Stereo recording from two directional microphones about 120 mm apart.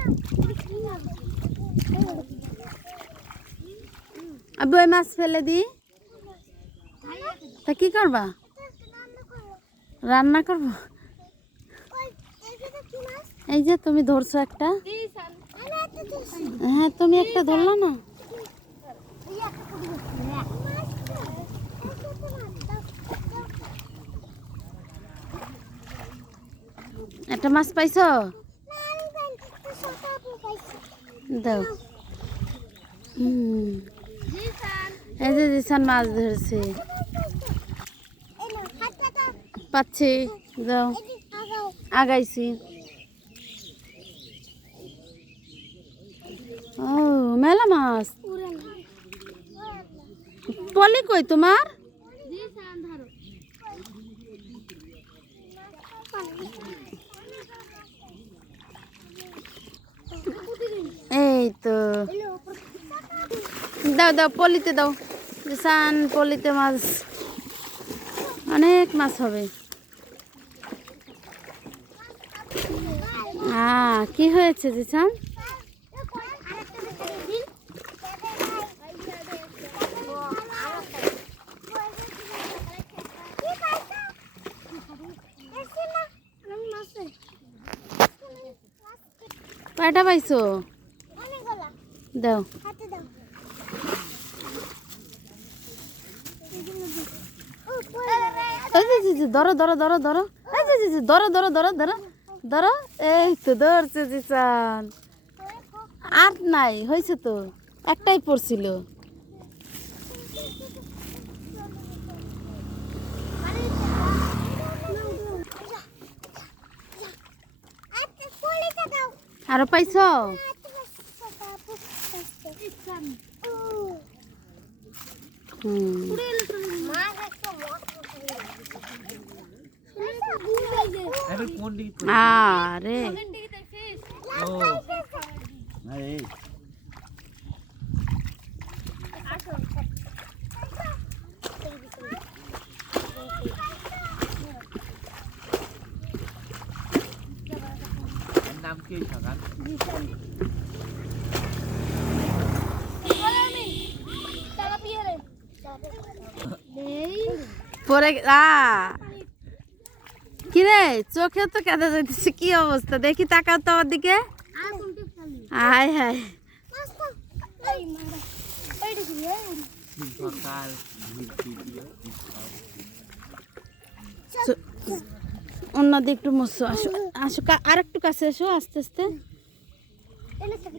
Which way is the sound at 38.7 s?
40° left (ahead or behind).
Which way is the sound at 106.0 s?
30° left (ahead or behind).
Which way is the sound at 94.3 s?
30° right (ahead or behind).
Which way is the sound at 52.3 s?
5° left (ahead or behind).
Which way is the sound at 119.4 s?
5° left (ahead or behind).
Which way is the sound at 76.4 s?
15° right (ahead or behind).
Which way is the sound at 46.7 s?
25° left (ahead or behind).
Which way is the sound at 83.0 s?
Centre (ahead or behind).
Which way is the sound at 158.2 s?
5° right (ahead or behind).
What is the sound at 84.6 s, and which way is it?
Splash, 25° left (ahead or behind).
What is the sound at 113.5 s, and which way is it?
Vehicle, 20° right (ahead or behind).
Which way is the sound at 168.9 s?
25° right (ahead or behind).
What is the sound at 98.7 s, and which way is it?
Speech, 30° left (ahead or behind).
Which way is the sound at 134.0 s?
5° left (ahead or behind).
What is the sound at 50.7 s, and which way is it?
Speech, 15° right (ahead or behind).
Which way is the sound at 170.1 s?
10° right (ahead or behind).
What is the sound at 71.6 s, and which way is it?
Rowboat, 15° left (ahead or behind).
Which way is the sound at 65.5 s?
5° right (ahead or behind).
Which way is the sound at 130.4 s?
20° left (ahead or behind).